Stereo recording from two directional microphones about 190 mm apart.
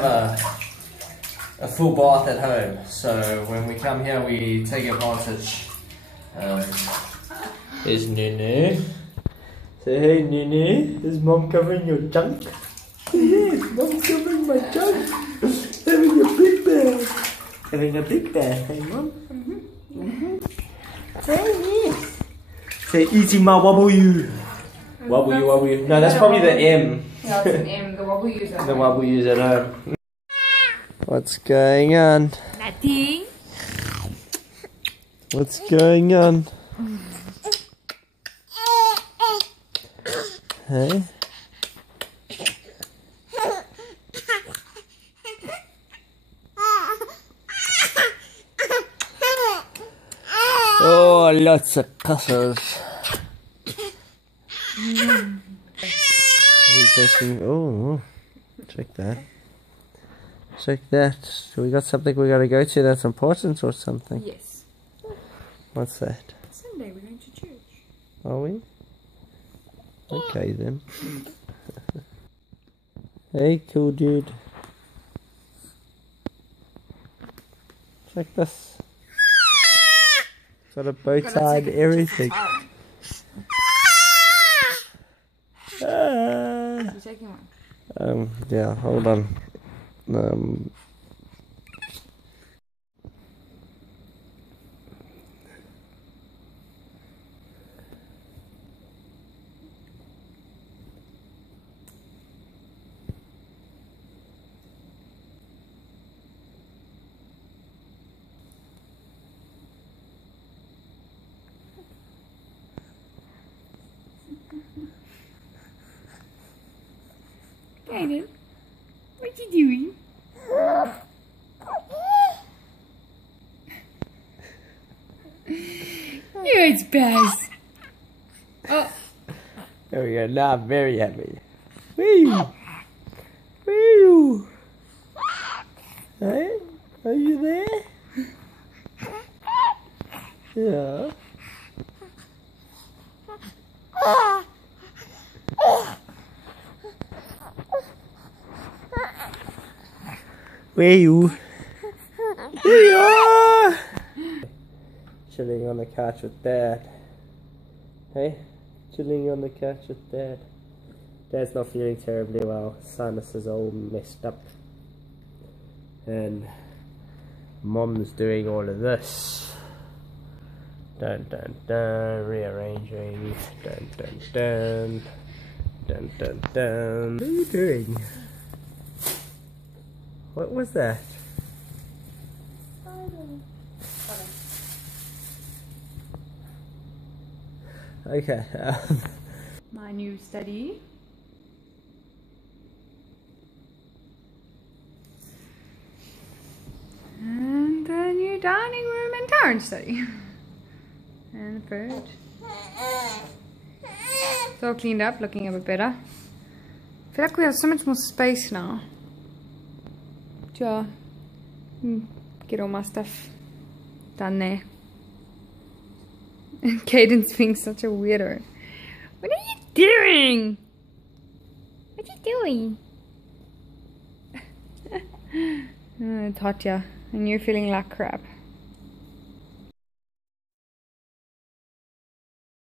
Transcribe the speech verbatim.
Uh, a full bath at home, so when we come here we take advantage. Um, here's Nunu. Say hey Nunu, is mom covering your junk? Yes, mom's covering my junk. Having a big bear. Having a big bear, hey mom? Mm-hmm. Mm-hmm. Say yes. Say easy ma wobble you. Wobble you, wobble you. No, that's probably the M. Yeah, it's an M, the wobble yous at home. The wobble yous at home. What's going on? Nothing. What's going on? Hey? Oh, lots of cusses. Interesting. Oh, check that. Check that. So we got something we gotta go to that's important or something? Yes. What's that? Sunday, we're going to church. Are we? Okay then. Hey, cool dude. Check this. It's got a bow tie and everything. Ah. You're taking one? Um, yeah, hold on. Um, Kaden, what you doing? Here it's Baz. Oh. There we go. Now I'm very happy. Wee! Wee! Hey? Are you there? Yeah. Where are you? There you are! Chilling on the couch with Dad. Hey? Chilling on the couch with Dad. Dad's not feeling terribly well. Sinuses are all messed up. And Mom's doing all of this. Dun dun dun. Rearranging. Dun dun dun. Dun dun dun. What are you doing? What was that? Okay. Um. My new study. And the new dining room and current study. And the fridge. It's all cleaned up, looking a bit better. I feel like we have so much more space now. Yeah. Get all my stuff done there. And Kaden's being such a weirdo. What are you doing? What are you doing? Oh, Tatya, and you're feeling like crap.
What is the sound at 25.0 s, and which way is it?
A man's voice, 5° left (ahead or behind).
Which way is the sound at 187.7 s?
15° left (ahead or behind).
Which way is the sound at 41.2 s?
Centre (ahead or behind).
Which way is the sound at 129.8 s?
10° right (ahead or behind).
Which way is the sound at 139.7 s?
10° left (ahead or behind).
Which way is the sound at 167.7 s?
15° left (ahead or behind).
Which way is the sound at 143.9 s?
10° left (ahead or behind).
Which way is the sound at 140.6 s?
10° right (ahead or behind).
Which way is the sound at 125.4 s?
50° right (ahead or behind).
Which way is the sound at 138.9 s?
5° left (ahead or behind).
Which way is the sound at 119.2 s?
45° right (ahead or behind).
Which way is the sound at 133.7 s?
10° right (ahead or behind).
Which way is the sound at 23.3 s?
10° left (ahead or behind).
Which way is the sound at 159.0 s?
Centre (ahead or behind).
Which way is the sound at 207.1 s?
15° left (ahead or behind).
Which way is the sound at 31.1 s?
15° left (ahead or behind).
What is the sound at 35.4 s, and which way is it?
Speech, 20° left (ahead or behind).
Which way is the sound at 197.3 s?
10° left (ahead or behind).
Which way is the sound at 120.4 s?
5° left (ahead or behind).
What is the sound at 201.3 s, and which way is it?
Speech, 5° left (ahead or behind).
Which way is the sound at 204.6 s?
Centre (ahead or behind).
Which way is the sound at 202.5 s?
30° left (ahead or behind).